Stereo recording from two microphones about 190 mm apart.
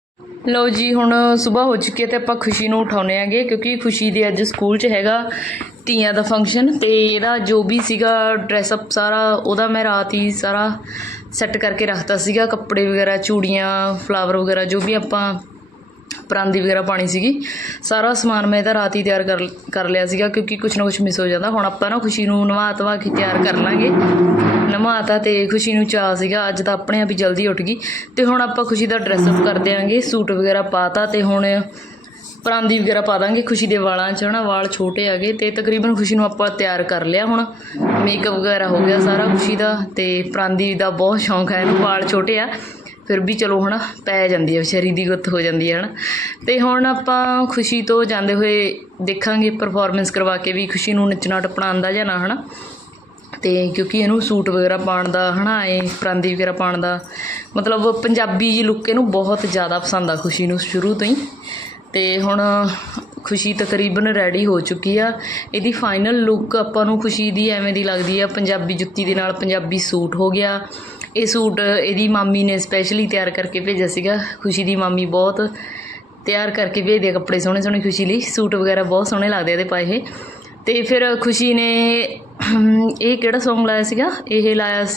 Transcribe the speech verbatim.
ਲਓ ਜੀ ਹੁਣ ਸਵੇਰ ਹੋ ਚੁੱਕੀ ਹੈ ਤੇ ਆਪਾਂ ਖੁਸ਼ੀ ਨੂੰ ਉਠਾਉਣੇ ਆਂਗੇ ਕਿਉਂਕਿ ਖੁਸ਼ੀ ਦੇ ਅੱਜ ਸਕੂਲ 'ਚ ਹੈਗਾ ਧੀਆਂ ਦਾ ਫੰਕਸ਼ਨ ਤੇ ਇਹਦਾ ਜੋ ਵੀ ਸੀਗਾ ਡਰੈਸਅਪ ਸਾਰਾ ਉਹਦਾ ਮੈਂ ਰਾਤ ਹੀ ਸਾਰਾ ਸੈੱਟ ਕਰਕੇ ਰੱਖਤਾ ਸੀਗਾ ਕੱਪੜੇ ਵਗੈਰਾ ਚੂੜੀਆਂ ਫਲਾਵਰ ਵਗੈਰਾ ਜੋ ਵੀ ਆਪਾਂ ਪਰਾਂਦੀ ਵਗੈਰਾ ਪਾਣੀ ਸੀਗੀ ਸਾਰਾ ਸਮਾਨ ਮੈਂ ਇਹਦਾ ਰਾਤ ਹੀ ਤਿਆਰ ਕਰ ਕਰ ਲਿਆ ਸੀਗਾ ਕਿਉਂਕਿ ਕੁਛ ਨਾ ਕੁਛ ਮਿਸ ਹੋ ਜਾਂਦਾ। ਹੁਣ ਆਪਾਂ ਨਾ ਖੁਸ਼ੀ ਨੂੰ ਨਵਾ ਧਵਾ ਕੇ ਤਿਆਰ ਕਰ ਲਾਂਗੇ। ਨਵਾਤਾ ਤੇ ਖੁਸ਼ੀ ਨੂੰ ਚਾਅ ਸੀਗਾ ਅੱਜ ਤਾਂ ਆਪਣੇ ਆਪ ਹੀ ਜਲਦੀ ਉੱਠ ਗਈ ਤੇ ਹੁਣ ਆਪਾਂ ਖੁਸ਼ੀ ਦਾ ਡਰੈਸਅਪ ਕਰ ਦਿਆਂਗੇ। ਸੂਟ ਵਗੈਰਾ ਪਾਤਾ ਤੇ ਹੁਣ ਪਰਾਂਦੀ ਵਗੈਰਾ ਪਾ ਦਾਂਗੇ ਖੁਸ਼ੀ ਦੇ ਵਾਲਾਂ 'ਚ ਨਾ ਵਾਲ ਛੋਟੇ ਆ ਗਏ ਤੇ ਤਕਰੀਬਨ ਖੁਸ਼ੀ ਨੂੰ ਆਪਾਂ ਤਿਆਰ ਕਰ ਲਿਆ। ਹੁਣ ਮੇਕਅਪ ਵਗੈਰਾ ਹੋ ਗਿਆ ਸਾਰਾ ਖੁਸ਼ੀ ਦਾ ਤੇ ਪਰਾਂਦੀ ਦਾ ਬਹੁਤ ਸ਼ੌਂਕ ਹੈ ਇਹਨੂੰ ਵਾਲ ਛੋਟੇ ਆ ਫਿਰ ਵੀ ਚਲੋ ਹੁਣ ਪੈ ਜਾਂਦੀ ਹੈ ਵਿਚਾਰੀ ਦੀ ਗੁੱਤ ਹੋ ਜਾਂਦੀ ਹੈ ਹੈ ਨਾ। ਅਤੇ ਹੁਣ ਆਪਾਂ ਖੁਸ਼ੀ ਤੋਂ ਜਾਂਦੇ ਹੋਏ ਦੇਖਾਂਗੇ ਪਰਫੋਰਮੈਂਸ ਕਰਵਾ ਕੇ ਵੀ ਖੁਸ਼ੀ ਨੂੰ ਨੱਚਣਾ ਟੱਪਣਾ ਆਉਂਦਾ ਜਾਂ ਨਾ ਹੈ ਨਾ। ਅਤੇ ਕਿਉਂਕਿ ਇਹਨੂੰ ਸੂਟ ਵਗੈਰਾ ਪਾਉਣ ਦਾ ਹੈ ਨਾ ਇਹ ਪਰਾਂਦੀ ਵਗੈਰਾ ਪਾਉਣ ਦਾ ਮਤਲਬ ਪੰਜਾਬੀ ਜਿਹੀ ਲੁੱਕ ਇਹਨੂੰ ਬਹੁਤ ਜ਼ਿਆਦਾ ਪਸੰਦ ਆ ਖੁਸ਼ੀ ਨੂੰ ਸ਼ੁਰੂ ਤੋਂ ਹੀ। ਅਤੇ ਹੁਣ ਖੁਸ਼ੀ ਤਕਰੀਬਨ ਰੈਡੀ ਹੋ ਚੁੱਕੀ ਆ। ਇਹਦੀ ਫਾਈਨਲ ਲੁੱਕ ਆਪਾਂ ਨੂੰ ਖੁਸ਼ੀ ਦੀ ਐਵੇਂ ਦੀ ਲੱਗਦੀ ਆ ਪੰਜਾਬੀ ਜੁੱਤੀ ਦੇ ਨਾਲ ਪੰਜਾਬੀ ਸੂਟ ਹੋ ਗਿਆ। ਇਹ ਸੂਟ ਇਹਦੀ ਮਾਮੀ ਨੇ ਸਪੈਸ਼ਲੀ ਤਿਆਰ ਕਰਕੇ ਭੇਜਿਆ ਸੀਗਾ। ਖੁਸ਼ੀ ਦੀ ਮਾਮੀ ਬਹੁਤ ਤਿਆਰ ਕਰਕੇ ਭੇਜਦੇ ਆ ਕੱਪੜੇ ਸੋਹਣੇ ਸੋਹਣੇ ਖੁਸ਼ੀ ਲਈ ਸੂਟ ਵਗੈਰਾ ਬਹੁਤ ਸੋਹਣੇ ਲੱਗਦੇ ਇਹਦੇ ਪਾਏ। ਅਤੇ ਫਿਰ ਖੁਸ਼ੀ ਨੇ ਇਹ ਕਿਹੜਾ ਸੌਂਗ ਲਾਇਆ ਸੀਗਾ ਇਹ ਲਾਇਆ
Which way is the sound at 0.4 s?
20° left (ahead or behind).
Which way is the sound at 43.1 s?
15° left (ahead or behind).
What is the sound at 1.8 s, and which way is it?
Speech, 10° left (ahead or behind).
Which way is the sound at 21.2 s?
15° left (ahead or behind).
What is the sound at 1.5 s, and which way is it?
Speech, 10° right (ahead or behind).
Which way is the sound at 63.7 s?
15° left (ahead or behind).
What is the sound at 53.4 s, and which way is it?
A woman's voice, 15° left (ahead or behind).